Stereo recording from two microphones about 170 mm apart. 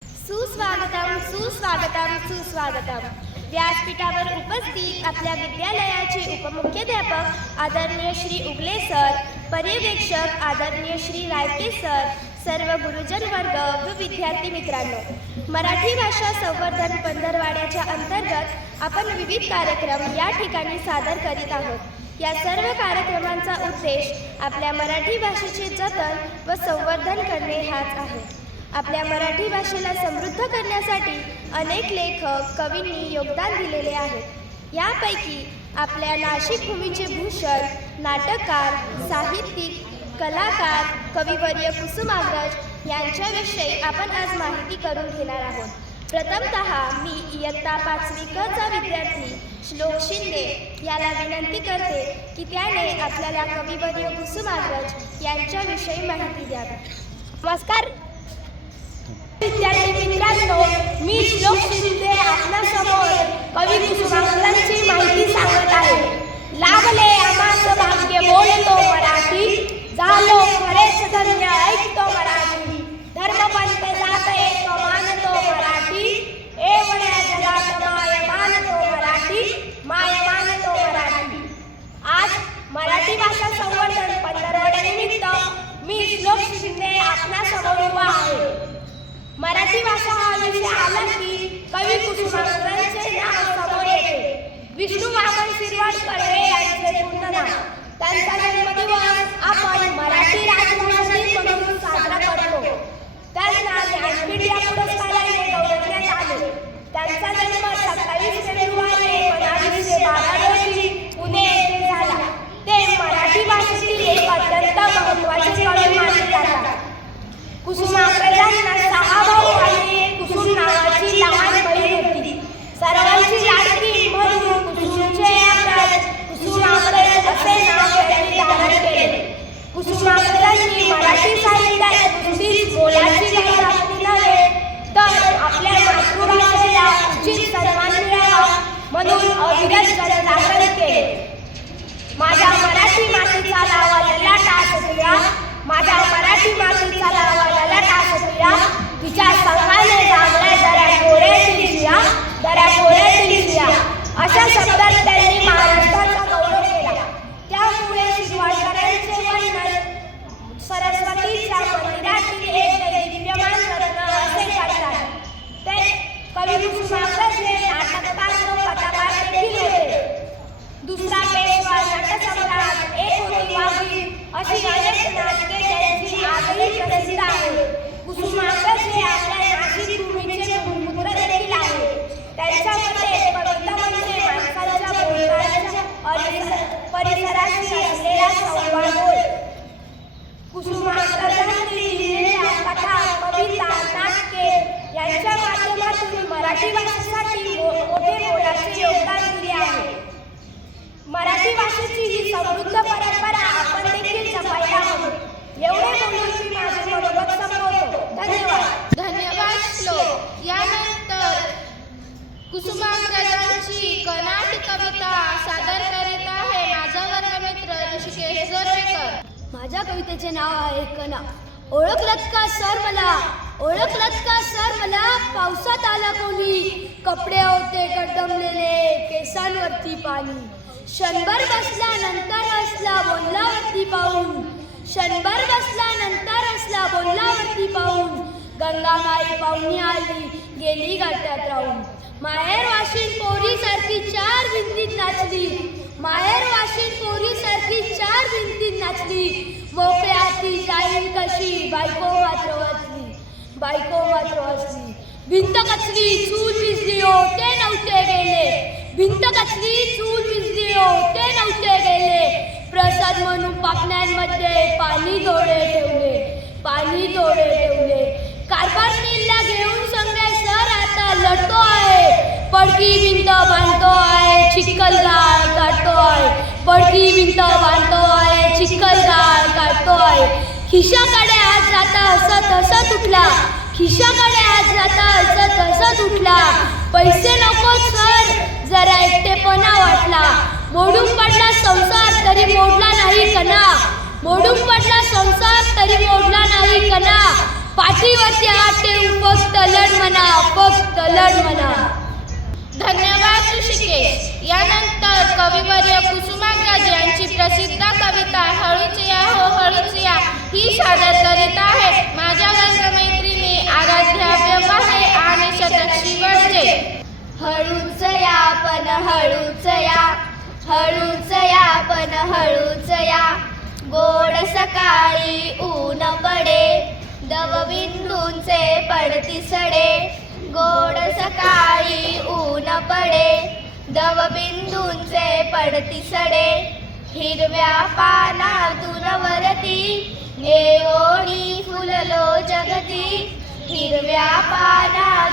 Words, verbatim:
सुस्वागतम सुस्वागतम सुस्वागतम. व्यासपीठावर उपस्थित आपल्या विद्यालयाचे उपमुख्याध्यापक आदरणीय श्री उगले सर, पर्यवेक्षक आदरणीय श्री रायके सर, सर्व गुरुजन वर्ग व विद्यार्थी मित्रांनो, मराठी भाषा संवर्धन पंधरवाड्याच्या अंतर्गत आपण विविध कार्यक्रम या ठिकाणी सादर करीत आहोत. या सर्व कार्यक्रमांचा उद्देश आपल्या मराठी भाषेचे जतन व संवर्धन करणे हाच आहे. आपल्या मराठी भाषेला समृद्ध करण्यासाठी अनेक लेखक कवींनी योगदान दिलेले आहे. यापैकी आपल्या नाशिक भूमीचे भूषण, नाटककार, साहित्यिक, कलाकार, कविवर्य कुसुमाग्रज यांच्याविषयी आपण आज माहिती करून घेणार आहोत. प्रथमतः मी इयत्ता पाचवी क चा विद्यार्थी श्लोक शिंदे याला विनंती करते की त्याने आपल्याला कविवर्य कुसुमाग्रज यांच्याविषयी माहिती द्यावी. नमस्कार विद्यार्थी मित्रांनो, मी श्लोक शिंदे आपल्यासमोर कवी कुसुमाग्रजांची माहिती सांगत आहे. लाभले आम्हास भाग्य बोलतो मराठी, झालो खरेच धन्य ऐकतो मराठी. धर्मपंथ जात एक मानतो मराठी, एवढ्या जगात माय मानतो मराठी, माय मानतो मराठी. आज मराठी भाषा संवर्धन पंधरवड्यानिमित्त मी श्लोक शिंदे आपल्यासमोर उभा आहे. मराठी भाषा हा विषय आला की कवी कुसुमाग्रजांचे नाव समोर येते. विष्णू वामन शिरवाडकर हे यांचे पूर्ण नाव. त्यांचा जन्मदिवस आपण मराठी राजभाषा दिन म्हणून साजरा करतो. त्यांना ज्ञानपीठ या पुरस्काराने गौरवण्यात आले. त्यांचा जन्म सत्तावीस फेब्रुवारी एकोणीसशे बारा रोजी पुणे येथे झाला. ते मराठी भाषेतील एक अत्यंत महत्त्वाचे कवी मानले जातात. कुसुमाग्रजांना सहा भाऊ आणि कुसुम नावाची लहान बहीण होती. सर्वांची लाडकी म्हणून कुसुमचे अग्रज कुसुमाग्रज असे नाव त्यांनी धारण केले. कुसुमाग्रजांनी मराठी साहित्यात नुसतीच बोलाची गैरप्राप्ती नव्हे तर आपल्या मातृभाषेला उचित सन्मान मिळावा म्हणून अविरत जनजागरण केले. माझ्या मराठी मातीचा लावा ललाटा असुया, माझ्या मराठी मातीचा लावा ललाटा असुया, तिच्या संघाने जागलाय दऱ्या गोऱ्यातील शिया, दऱ्या गोऱ्यातील शिया अशा शब्दात त्यांनी महाराष्ट्राचा गौरव केला. त्यामुळे शिरवाडकरांचे वर्णन सरस्वतीच्या मंदिरातील एक दिव्यमान रत्न असे करतात. ते कवी कुसुमाग्रज हे नाटककार व कथाकार देखील होते. दुसरा पेशवा, नटसम्राट, एक होती वाघी अशी अनेक नाटके त्यांची आजही प्रसिद्ध आहेत. कुसुमाग्रज हे आपल्या नाशिक भूमीचे भूमिपुत्र देखील आहेत. त्यांच्या मते कविता म्हणजे माणसाच्या बोलण्याच्या परिसराशी असलेला संवाद होय. कथा, कविता, नाटके यांच्या माध्यमातून मराठी भाषेसाठी मोठे मोलाचे योगदान दिले आहे. मराठी भाषेची ही समृद्ध परंपरा आपण देखील जपायला हवी. एवढे बोलून मी माझे मनोगत संपवतो. धन्यवाद. धन्यवाद श्लोक. यानंतर कुसुमाग्रजांची कनाट कविता सादर करीत आहे माझा वर्गमित्र ऋषिकेश जोरवेकर. माझ्या कवितेचे नाव आहे कणा. ओळखलत का सर मला, ओळखलत का सर मला, पावसात आला कोणी, कपडे होते गड्डमलेले, केसांवरती पाणी. क्षणभर बसल्यानंतर हसला बोलल्यावरती पाहून, क्षणभर बसल्यानंतर हसला बोलल्यावरती पाहून. गंगामाई पाहुणी आली गेली गाठ्यात राहून. माहेर वाशिन पोरीसारखी चार भिंतीत नाचली, माहेर वाशिन पोरीसारखी चार भिंतीत नाचली. मोकळ्या हाती जाईल कशी, बायको मात्र हसली, बायको मात्र हसली. भिंत कचली चूल विजली होते नव्हते गेले, भिंत कचली चूल विजली होते नव्हते गेले. प्रसाद म्हणून पापण्यांमध्ये पाणी थोडे ठेवले, पाणी थोडे ठेवले. कारभार नीलला घेऊन संगे सर आता लढतो आहे, पडकी भिंत बांधतो आहे, चिखल गाळ काढतो आहे, पडकी भिंत बांधतो आहे, चिखल गाळ काढतो आहे. खिशाकडे आज जाता हसत हसत उठला, खिशाकडे आज जाता हसत हसत उठला. पैसे नको सर जरा एकटेपणा वाटला. मोडून पडला संसार तरी मोडला नाही कणा, मोडून पडला संसार तरी मोडला नाही कणा. पाठीवरती हात ठेवून फक्त लढ म्हणा, फक्त लढ म्हणा. धन्यवाद ऋषिकेश. यानंतर कविवर्य कुसुमाग्रज यांची प्रसिद्ध कविता हळूच या हो हळूच या ही सादर करीत आहे माझ्या वर्गमैत्रिणी आराध्या व्यवहारे आणि शतक्षी वडजे. हळूच या पण हळूच या, हळूच या पण हळूच या. गोड सकाळी ऊन पडे, दवबिंदूंचे पडती सडे. गोड सकाळी ऊन पडे, दवबिंदूंचे पडती सडे. हिरव्या पानातून वरती घेओणी फुललो जगती, हिरव्या पाना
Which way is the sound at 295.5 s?
35° left (ahead or behind).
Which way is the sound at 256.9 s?
10° left (ahead or behind).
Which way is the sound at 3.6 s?
10° left (ahead or behind).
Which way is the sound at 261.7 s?
10° left (ahead or behind).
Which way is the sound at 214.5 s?
15° left (ahead or behind).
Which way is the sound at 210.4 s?
15° left (ahead or behind).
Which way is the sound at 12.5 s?
10° left (ahead or behind).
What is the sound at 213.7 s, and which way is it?
Child singing, 15° left (ahead or behind).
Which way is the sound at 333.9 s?
5° left (ahead or behind).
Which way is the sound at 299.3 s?
5° left (ahead or behind).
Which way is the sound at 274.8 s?
10° left (ahead or behind).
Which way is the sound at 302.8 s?
5° left (ahead or behind).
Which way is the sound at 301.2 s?
5° left (ahead or behind).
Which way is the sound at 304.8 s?
5° left (ahead or behind).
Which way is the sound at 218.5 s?
15° left (ahead or behind).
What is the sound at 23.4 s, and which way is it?
A woman's voice, 10° left (ahead or behind).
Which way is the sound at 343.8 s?
5° left (ahead or behind).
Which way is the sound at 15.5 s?
10° left (ahead or behind).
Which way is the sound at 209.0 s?
15° left (ahead or behind).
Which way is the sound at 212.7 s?
15° left (ahead or behind).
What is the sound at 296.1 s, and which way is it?
A woman's voice, 5° left (ahead or behind).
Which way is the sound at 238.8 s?
10° left (ahead or behind).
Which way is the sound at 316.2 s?
10° left (ahead or behind).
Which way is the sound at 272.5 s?
5° left (ahead or behind).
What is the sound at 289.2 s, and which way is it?
A woman's voice, 5° left (ahead or behind).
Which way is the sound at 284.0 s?
5° left (ahead or behind).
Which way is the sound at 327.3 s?
5° left (ahead or behind).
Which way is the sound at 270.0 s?
5° left (ahead or behind).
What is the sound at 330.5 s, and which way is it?
Child singing, 5° left (ahead or behind).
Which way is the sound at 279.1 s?
5° left (ahead or behind).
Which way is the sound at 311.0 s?
10° left (ahead or behind).